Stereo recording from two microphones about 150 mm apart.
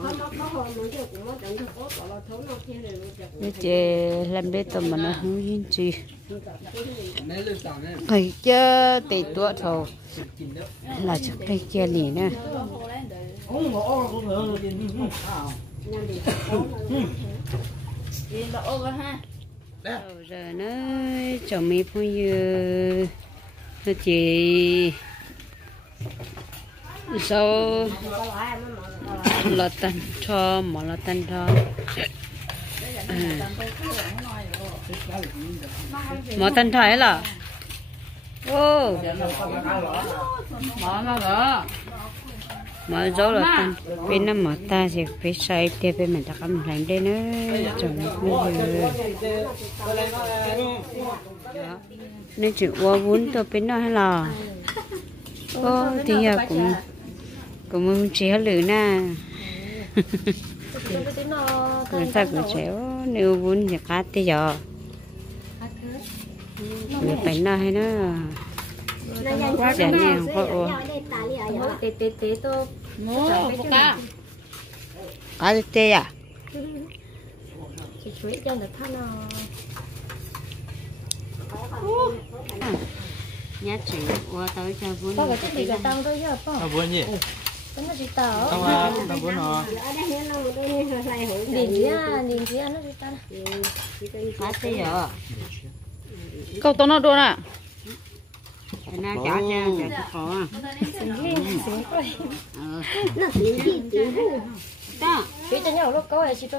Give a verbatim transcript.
bây giờ làm bê tông mà nó không yên gì cái chứ tệ tuổi thôi là cho cái kia này nè rồi nó chồng mi phong như nó chỉ sau là tan cho mà là tan cho mà tan thái là ô mà dấu là tan bên nó mà ta sẽ phải sai tiếp bên mình ta cầm làm đây nữa chồng nó nên chịu qua vốn tôi bên nó hay là ô thì giờ cũng cũng muốn chế lử na còn sao cũng chế nếu vốn thì cá tí giờ người bên nó hay nó chả này không có ô cá tí tê à nhát chỉ qua tới cho vốn có cái gì tăng tới giờ không vốn gì cái nó chỉ tao tao à tao vốn nó điền á điền gì nó chỉ tăng hết thế giờ câu tao nó đua nè nó chả cha chả khó à nó tiền tiền ta cái cho nhau lúc có ai chỉ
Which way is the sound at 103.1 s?
65° left (ahead or behind).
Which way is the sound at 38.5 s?
5° right (ahead or behind).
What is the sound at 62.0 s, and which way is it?
Speech, 5° left (ahead or behind).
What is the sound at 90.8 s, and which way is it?
A child's voice, 60° left (ahead or behind).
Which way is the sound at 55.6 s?
5° left (ahead or behind).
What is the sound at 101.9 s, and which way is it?
A child's voice, 65° left (ahead or behind).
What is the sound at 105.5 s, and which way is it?
Speech, 70° left (ahead or behind).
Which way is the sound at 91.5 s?
85° left.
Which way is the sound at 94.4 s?
Centre (ahead or behind).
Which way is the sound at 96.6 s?
5° left (ahead or behind).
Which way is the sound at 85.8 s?
70° left (ahead or behind).